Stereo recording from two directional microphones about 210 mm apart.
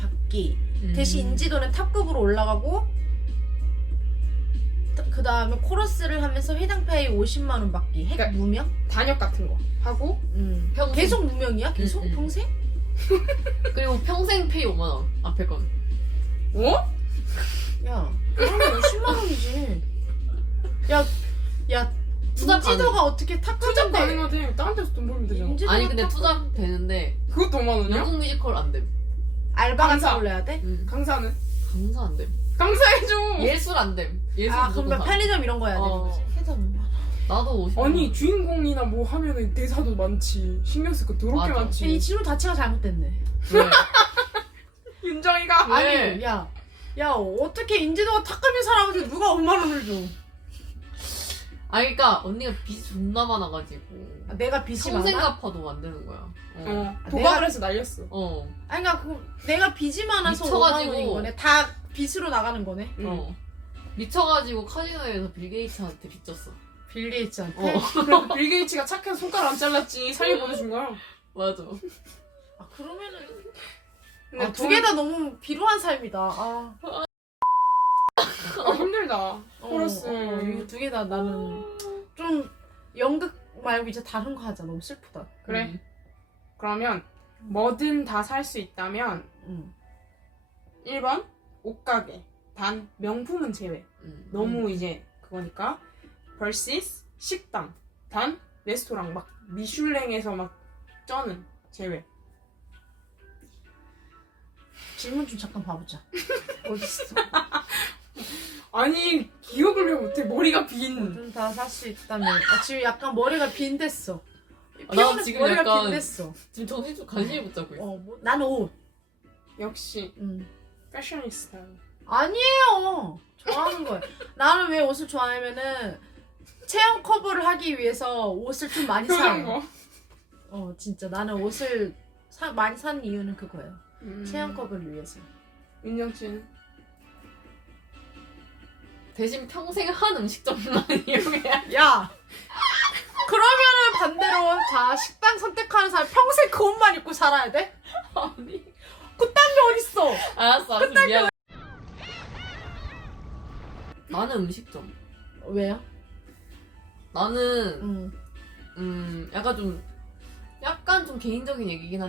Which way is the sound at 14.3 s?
20° right (ahead or behind).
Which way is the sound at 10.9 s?
Centre (ahead or behind).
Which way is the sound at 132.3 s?
Centre (ahead or behind).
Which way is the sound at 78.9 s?
15° left (ahead or behind).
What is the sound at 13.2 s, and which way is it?
Speech, 15° left (ahead or behind).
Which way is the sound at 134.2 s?
Centre (ahead or behind).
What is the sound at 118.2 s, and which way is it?
A woman's voice, centre (ahead or behind).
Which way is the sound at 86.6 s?
15° left (ahead or behind).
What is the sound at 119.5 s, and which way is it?
Speech, 15° left (ahead or behind).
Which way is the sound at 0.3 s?
Centre (ahead or behind).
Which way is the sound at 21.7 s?
Centre (ahead or behind).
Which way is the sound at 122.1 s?
Centre (ahead or behind).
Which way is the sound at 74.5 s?
Centre (ahead or behind).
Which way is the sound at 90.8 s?
15° left (ahead or behind).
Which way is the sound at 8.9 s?
15° left (ahead or behind).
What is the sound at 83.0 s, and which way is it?
A woman's voice, centre (ahead or behind).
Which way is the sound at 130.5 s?
Centre (ahead or behind).